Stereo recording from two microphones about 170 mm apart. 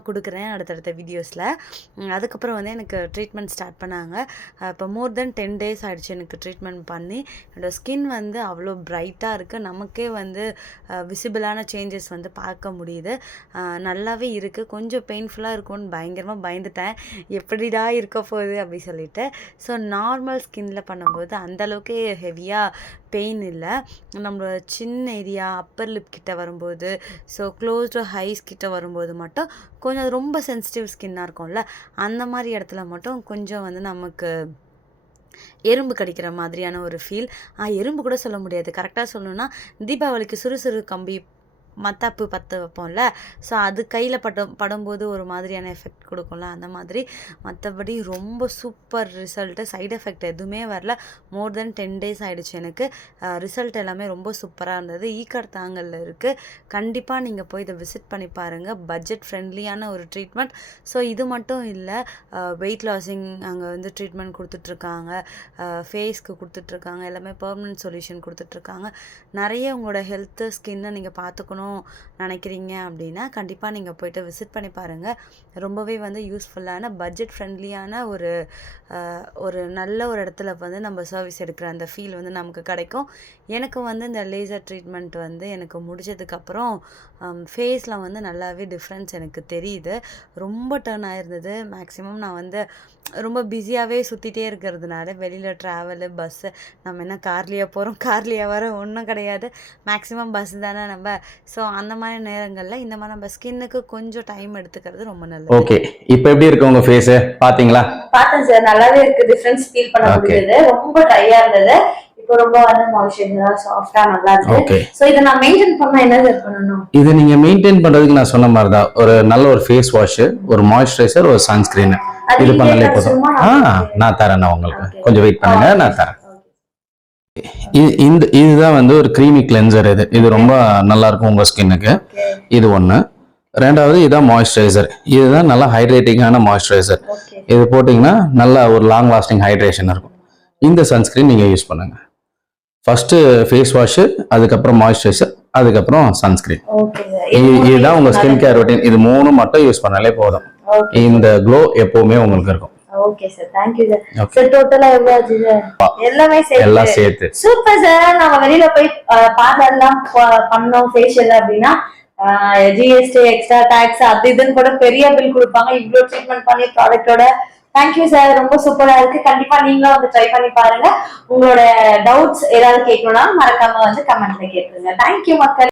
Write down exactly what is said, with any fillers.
கொடுக்குறேன் அடுத்தடுத்த வீடியோஸில். அதுக்கப்புறம் வந்து எனக்கு ட்ரீட்மெண்ட் ஸ்டார்ட் பண்ணாங்க. இப்போ மோர் தென் டென் டேஸ் ஆகிடுச்சு எனக்கு ட்ரீட்மெண்ட் பண்ணி. என்னோடய ஸ்கின் வந்து அவ்வளோ பிரைட்டாக இருக்குது. நமக்கே வந்து விசிபிளான சேஞ்சஸ் வந்து பார்க்க முடியுது. நல்லாவே இருக்குது. கொஞ்சம் பெயின்ஃபுல்லாக இருக்கும்னு பயங்கரமாக பயந்துட்டேன், எப்படிடா இருக்க போகுது அப்படி சொல்லிட்டு. ஸோ நார்மல் ஸ்கின்னில் பண்ணும்போது அந்தளவுக்கு ஹெவியாக பெயின் இல்லை. நம்மளோட சின்ன ஏரியா அப்பர் லிப் கிட்ட வரும்போது, ஸோ க்ளோஸ்டு ஹைஸ் கிட்ட வரும்போது மட்டும் கொஞ்சம் அது ரொம்ப சென்சிட்டிவ் ஸ்கின்னாக இருக்கும்ல, அந்த மாதிரி இடத்துல மட்டும் கொஞ்சம் வந்து நமக்கு எறும்பு கடிக்கிற மாதிரியான ஒரு ஃபீல். எறும்பு கூட சொல்ல முடியாது, கரெக்டாக சொல்லணும்னா தீபாவளிக்கு சுறுசுறு கம்பி மத்தாப்பு பற்ற வைப்போம்ல, ஸோ அது கையில் பட்டும் படும்போது ஒரு மாதிரியான எஃபெக்ட் கொடுக்கும்ல, அந்த மாதிரி. மற்றபடி ரொம்ப சூப்பர் ரிசல்ட்டு. சைடு எஃபெக்ட் எதுவுமே வரல. மோர் தென் டென் டேஸ் ஆகிடுச்சு எனக்கு. ரிசல்ட் எல்லாமே ரொம்ப சூப்பராக இருந்தது. ஈக்கர்த்தாங்கல்ல இருக்குது. கண்டிப்பாக நீங்கள் போய் இதை விசிட் பண்ணி பாருங்கள். பட்ஜெட் ஃப்ரெண்ட்லியான ஒரு ட்ரீட்மெண்ட். ஸோ இது மட்டும் இல்லை, வெயிட் லாஸிங் அங்கே வந்து ட்ரீட்மெண்ட் கொடுத்துட்ருக்காங்க, ஃபேஸ்க்கு கொடுத்துட்ருக்காங்க, எல்லாமே பெர்மனன்ட் சொல்யூஷன் கொடுத்துட்ருக்காங்க. நிறைய உங்களோட ஹெல்த்து ஸ்கின்னை நீங்கள் பார்த்துக்கணும் நினைக்கிறீங்க அப்படின்னா கண்டிப்பாக நீங்கள் போய்ட்டு விசிட் பண்ணி பாருங்கள். ரொம்பவே வந்து யூஸ்ஃபுல்லான பட்ஜெட் ஃப்ரெண்ட்லியான ஒரு ஒரு நல்ல ஒரு இடத்துல வந்து நம்ம சர்வீஸ் எடுக்கிற அந்த ஃபீல் வந்து நமக்கு கிடைக்கும். எனக்கு வந்து இந்த லேசர் ட்ரீட்மெண்ட் வந்து எனக்கு முடிச்சதுக்கப்புறம் ஃபேஸில் வந்து நல்லாவே டிஃப்ரென்ஸ் எனக்கு தெரியுது. ரொம்ப டர்ன் ஆகிருந்தது. மேக்ஸிமம் நான் வந்து ரொம்ப பிஸியாகவே சுற்றிட்டே இருக்கிறதுனால வெளியில் ட்ராவலு பஸ்ஸு, நம்ம என்ன கார்லேயே போகிறோம் கார்லேயே வர ஒன்றும் கிடையாது, மேக்ஸிமம் பஸ் தானே நம்ம. ஸோ அந்த மாதிரி நேரங்களில் இந்த மாதிரி நம்ம ஸ்கின்னுக்கு கொஞ்சம் டைம் எடுத்துக்கிறது ரொம்ப நல்லது. ஓகே, இப்போ எப்படி இருக்கு உங்க ஃபேஸ்? பாத்தீங்களா? பார்த்தேன் சார், நல்லாவே இருக்கு. டிஃபரன்ஸ் ஃபீல் பண்ண முடியுது. ரொம்ப ட்ரையா இருந்தது, இப்போ ரொம்ப வந்து மாய்ஸ்சரைசரா சாஃப்ட்டா நல்லா இருக்கு. சோ இத நான் மெயின்टेन பண்ணா என்ன சார் பண்ணனும்? இத நீங்க மெயின்टेन பண்றதுக்கு நான் சொன்ன மாதிரி தான் ஒரு நல்ல ஒரு ஃபேஸ் வாஷ், ஒரு மாய்ஸ்சரைசர், ஒரு சன்ஸ்கிரீன் இது பண்ணலே போதும். நான் தரேன் உங்களுக்கு, கொஞ்சம் வெயிட் பண்ணுங்க, நான் தரேன். இந்த இதுதான் வந்து ஒரு கிரீமி கிளென்சர். இது இது ரொம்ப நல்லா இருக்கும் உங்க ஸ்கின்னுக்கு. இது ஒண்ணு. ரெண்டாவது இதான் மாய்ஸ்சரைசர். இதுதான் நல்லா ஹைட்ரேட்டிங்கான மாய்ஸ்சரைசர். இது போட்டிங்கன்னா நல்லா ஒரு லாங் லாஸ்டிங் ஹைட்ரேஷன் இருக்கும். இந்த சன்ஸ்கிரீன் நீங்கள் யூஸ் பண்ணுங்க. ஃபர்ஸ்ட் ஃபேஸ் வாஷ், அதுக்கப்புறம் மாய்ஸ்சரைசர், அதுக்கப்புறம் சன்ஸ்கிரீன். இதுதான் உங்க ஸ்கின் கேர் ரொட்டீன். இது மூணு மட்டும் யூஸ் பண்ணாலே போதும். இந்த க்ளோ எப்பவுமே உங்களுக்கு இருக்கும். Okay sir, thank you sir. Sir டோட்டலா எவ்வளவு ஆச்சு சார்? எல்லாமே சேர்த்து எல்லாம் சேர்த்து சூப்பர் சார். நாம வெளியில போய் பார்லர்லாம் பண்ணோம் ஃபேஷியல் அப்படினா ஜிஎஸ்டி எக்ஸ்ட்ரா டாக்ஸ் அது இதுன்னு கூட பெரிய பில் கொடுப்பாங்க. இவ்ளோ ட்ரீட்மென்ட் பண்ணி ப்ராடக்ட்டோட थैंक यू சார். ரொம்ப சூப்பரா இருக்கு. கண்டிப்பா நீங்களும் வந்து ட்ரை பண்ணி பாருங்க. உங்களோட டவுட்ஸ் ஏதாவது கேட்கணும்னா மறக்காம வந்து கமெண்ட்ல கேட்ருங்க. थैंक यू மக்கள்.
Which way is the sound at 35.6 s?
20° right (ahead or behind).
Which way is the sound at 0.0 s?
15° right (ahead or behind).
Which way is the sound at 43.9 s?
20° right (ahead or behind).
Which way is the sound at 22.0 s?
15° right (ahead or behind).